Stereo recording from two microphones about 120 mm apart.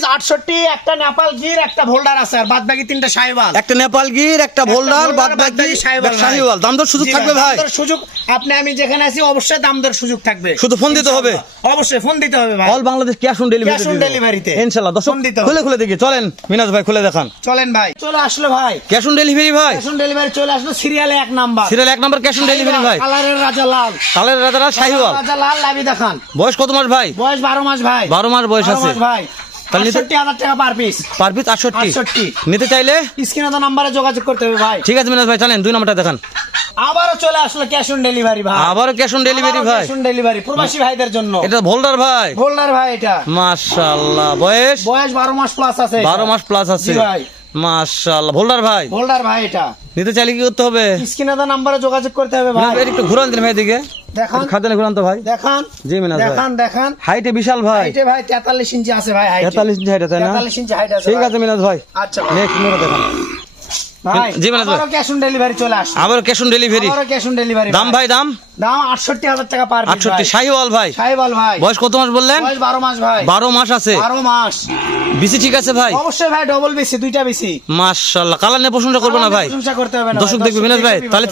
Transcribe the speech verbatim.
আটষট্টি, একটা নেপাল গির, একটা ভোল্ডার আছে, আর বাদ বাকি তিনটা শাহিওয়াল। একটা নেপাল গির, একটা ভোল্ডার, বাদ বাকি শাহিওয়াল। দাম দর সুযোগ থাকবে ভাই? সুযোগ আপনি আমি যেখানে আছি অবশ্যই দাম দর সুযোগ থাকবে, শুধু ফোন দিতে হবে। অবশ্যই ফোন দিতে হবে ভাই। All Bangladesh cash on delivery, cash on ডেলিভারিতে ইনশাআল্লাহ। দর্শক খুলে খুলে দেখি, চলেন মিনাজ ভাই খুলে দেখান। চলেন ভাই, চলে আসলে ভাই ক্যাশ অন ডেলিভারি। ভাই ক্যাশ অন ডেলিভারি চলে আসলো, সিরিয়ালে এক নাম্বার, সিরিয়ালে এক নাম্বার ক্যাশ অন ডেলিভারি ভাই। কালারের রাজা লাল, কালারের রাজা লাল শাহিওয়াল, রাজা লাল লাভি দেখান। বয়স কত মাস ভাই? বয়স বারো মাস ভাই, বারো মাস বয়স আছে ভাই। আটষট্টি হাজার টাকা পার পিস, পার পিস আটষট্টি। নিতে চাইলে স্ক্রিনে দেওয়া নম্বরে যোগাযোগ করতে হবে ভাই। ঠিক আছে মিনাজ ভাই, চলেন দুই নম্বরটা দেখান। আবারও চলে আসলো ক্যাশ অন ডেলিভারি ভাই, আবারও ক্যাশ অন ডেলিভারি ভাই, ক্যাশ অন ডেলিভারি প্রবাসী ভাইদের জন্য। এটা ভোল্ডার ভাই, ভোল্ডার ভাই এটা মাশাআল্লাহ। বয়স বয়স বারো মাস প্লাস আছে, বারো মাস প্লাস আছে ভাই মাশাআল্লাহ। ভোল্ডার ভাই, ভোল্ডার ভাই এটা নিতে চাইলে কি করতে হবে? স্ক্রিনে দেওয়া নম্বরে যোগাযোগ করতে হবে ভাই। একটু ঘুরান দিন ভাই দিকে, দেখান খাদানে ঘুরান তো ভাই, দেখান। জি মিনাজ ভাই দেখান, দেখান। হাইটে বিশাল ভাই, হাইটে ভাই তেতাল্লিশ ইঞ্চি আছে ভাই, হাইট তেতাল্লিশ ইঞ্চি হাইট আছে না? তেতাল্লিশ ইঞ্চি হাইট আছে। ঠিক আছে মিনাজ ভাই, আচ্ছা নেক্সট মেরে দেখান ভাই। জি মিনাজ ভাই, আবার ক্যাশ অন ডেলিভারি চলে আসছে, আবার ক্যাশ অন ডেলিভারি, আবার ক্যাশ অন ডেলিভারি। দাম ভাই দাম দাম আটষট্টি হাজার টাকা পার পিস। আটষট্টি শাহিওয়াল ভাই, শাহিওয়াল ভাই। বয়স কত মাস বললেন? বয়স বারো মাস ভাই, বারো মাস আছে, বারো মাস। বিসি ঠিক আছে ভাই? অবশ্যই ভাই, ডবল বিসি, দুইটা বিসি মাশাআল্লাহ। কালার নিয়ে প্রশংসা করব না ভাই, প্রশংসা করতে হবে না। দর্শক দেখবে মিনাজ ভাই তাহলে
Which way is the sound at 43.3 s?
15° right (ahead or behind).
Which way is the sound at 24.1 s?
20° right (ahead or behind).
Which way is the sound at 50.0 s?
10° right (ahead or behind).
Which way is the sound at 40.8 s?
55° right (ahead or behind).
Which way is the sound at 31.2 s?
15° right (ahead or behind).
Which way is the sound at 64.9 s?
35° right (ahead or behind).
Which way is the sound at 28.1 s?
5° right (ahead or behind).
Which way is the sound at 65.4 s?
15° right (ahead or behind).